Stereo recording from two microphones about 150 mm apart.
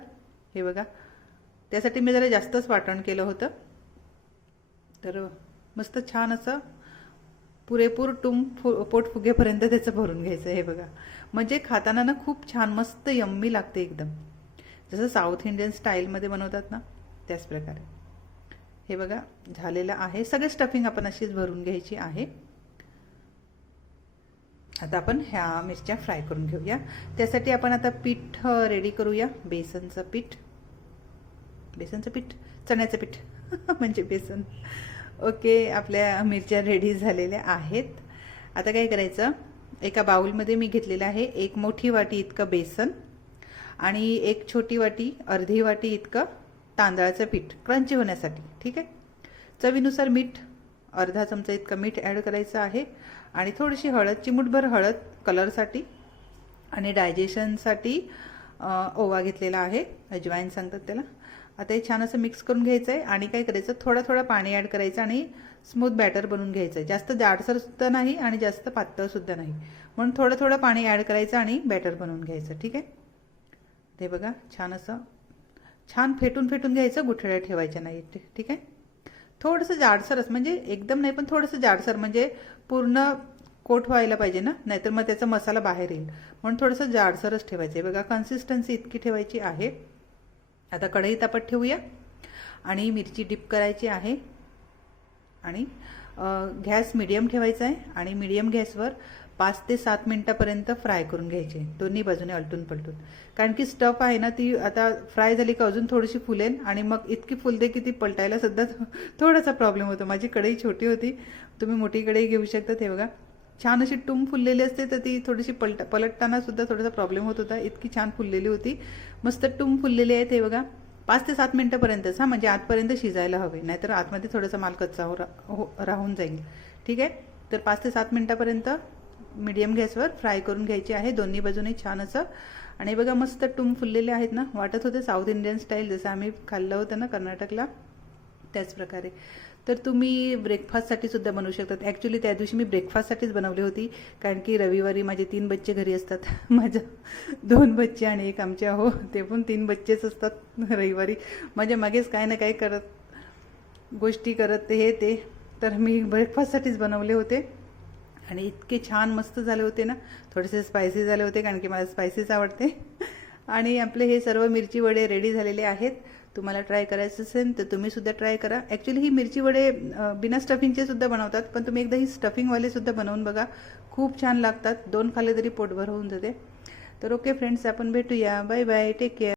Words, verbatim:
हे बघा, त्यासाठी मी जरा जास्तच वाटण केलं होतं. तर मस्त छान असं पुरेपूर टूम पोट फुगेपर्यंत त्याचं भरून घ्यायचं. हे बघा, म्हणजे खाताना ना खूप छान मस्त यम्मी लागते एकदम, जसं साऊथ इंडियन स्टाईलमध्ये बनवतात ना त्याच प्रकारे. हे बघा झालेलं आहे. सगळे स्टफिंग आपण अशीच भरून घ्यायची आहे. आता आपण ह्या मिरच्या फ्राय करून घेऊया. त्यासाठी आपण आता पीठ रेडी करूया. बेसनचं पीठ, बेसनचं पीठ चण्याचं पीठ म्हणजे बेसन. ओके, आपल्या मिरच्या रेडी झालेल्या आहेत. आता काय करायचं, एका बाउलमध्ये मी घेतलेलं आहे एक मोठी वाटी इतकं बेसन आणि एक छोटी वाटी अर्धी वाटी इतकं तांदळाचं पीठ क्रंची होण्यासाठी. ठीक आहे. चवीनुसार मीठ, अर्धा चमचा इतकं मीठ ॲड करायचं आहे आणि थोडीशी हळद, चिमूटभर हळद कलरसाठी आणि डायजेशनसाठी ओवा घेतलेला आहे, अजवाईन सांगतात त्याला. आता हे छान असं मिक्स करून घ्यायचं आहे आणि काय करायचं, थोडं थोडं पाणी ॲड करायचं आणि स्मूथ बॅटर बनवून घ्यायचं आहे. जास्त जाडसर सुद्धा नाही आणि जास्त पातळ सुद्धा नाही, म्हणून थोडं थोडं पाणी ॲड करायचं आणि बॅटर बनवून घ्यायचं. ठीक आहे. ते बघा छान असं छान फेटून फेटून घ्यायचं, गुठळ्या ठेवायच्या नाही. ठीक आहे. थोडंसं जाडसरच, म्हणजे एकदम नाही पण थोडंसं जाडसर, म्हणजे पूर्ण कोट व्हायला पाहिजे ना, नाहीतर मग त्याचा मसाला बाहेर येईल, म्हणून थोडंसं जाडसरच ठेवायचं आहे. बघा कन्सिस्टन्सी इतकी ठेवायची आहे. आता कढईत आपण ठेवूया आणि मिरची डिप करायची आहे आणि गॅस मिडियम ठेवायचा आहे आणि मिडियम गॅसवर पाच ते सात मिनिटापर्यंत फ्राय करून घ्यायचे, दोन्ही बाजूने अलटून पलटून. कारण की स्टफ आहे ना ती आता फ्राय झाली का अजून थोडीशी फुलेल आणि मग इतकी फुलते की ती पलटायला सुद्धा थोडासा प्रॉब्लेम होतो. माझी कढई छोटी होती, तुम्ही मोठी कढई घेऊ शकता. हे बघा छान अशी टूम फुललेली असते तर ती थोडीशी पलट पलटताना सुद्धा थोडासा प्रॉब्लेम होत होता. इतकी छान फुललेली होती, मस्त टूम फुललेली आहे. ते बघा पाच ते सात मिनिटापर्यंतच हा, म्हणजे आतपर्यंत शिजायला हवे, नाहीतर आतमध्ये थोडासा माल कच्चा हो राहून जाईल. ठीक आहे. तर पाच ते सात मिनिटापर्यंत मीडियम गॅसवर फ्राय करून घ्यायचे आहे दोन्ही बाजूने छान असं. आणि बघा मस्त टूम फुललेले आहेत ना, वाटत होते साऊथ इंडियन स्टाईल जसं आम्ही खाल्लं होतं ना कर्नाटकला त्याच प्रकारे. तर तुम्ही ब्रेकफास्टसाठी सुद्धा बनवू शकतात. ॲक्च्युली त्या दिवशी मी ब्रेकफास्टसाठीच बनवली होती, कारण की रविवारी माझे तीन बच्चे घरी असतात. माझ्या दोन बच्चे आणि एक आमच्या, हो ते पण तीन बच्चेच असतात रविवारी. माझ्या मागेच काय ना काय करत गोष्टी करत ते हे ते, तर मी ब्रेकफास्टसाठीच बनवले होते आणि इतके छान मस्त झाले होते ना. थोडेसे स्पायसी झाले होते कारण की मला स्पायसीच आवडते. आणि आपले हे सर्व मिरची वडे रेडी झालेले आहेत. तुम्हाला ट्राय करायचं असेल तर तुम्ही सुद्धा ट्राय करा. ॲक्च्युली ही मिरची वडे बिना स्टफिंगचे सुद्धा बनवतात, पण तुम्ही एकदा ही स्टफिंगवाले सुद्धा बनवून बघा, खूप छान लागतात. दोन खाल्ले तरी पोटभर होऊन जाते. तर ओके फ्रेंड्स, आपण भेटूया. Bye bye, take care.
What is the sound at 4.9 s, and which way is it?
Speech, 35° left (ahead or behind).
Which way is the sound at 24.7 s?
30° left (ahead or behind).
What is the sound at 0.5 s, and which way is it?
Speech, 35° left (ahead or behind).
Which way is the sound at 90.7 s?
35° left (ahead or behind).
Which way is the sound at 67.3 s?
25° left (ahead or behind).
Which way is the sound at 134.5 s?
30° left (ahead or behind).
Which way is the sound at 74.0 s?
25° left (ahead or behind).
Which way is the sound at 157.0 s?
25° left (ahead or behind).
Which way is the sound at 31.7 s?
30° left (ahead or behind).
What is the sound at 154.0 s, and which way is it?
A woman's voice, 25° left (ahead or behind).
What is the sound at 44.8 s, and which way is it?
A woman's voice, 30° left (ahead or behind).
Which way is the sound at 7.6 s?
35° left (ahead or behind).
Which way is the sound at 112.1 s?
30° left (ahead or behind).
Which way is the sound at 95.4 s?
30° left (ahead or behind).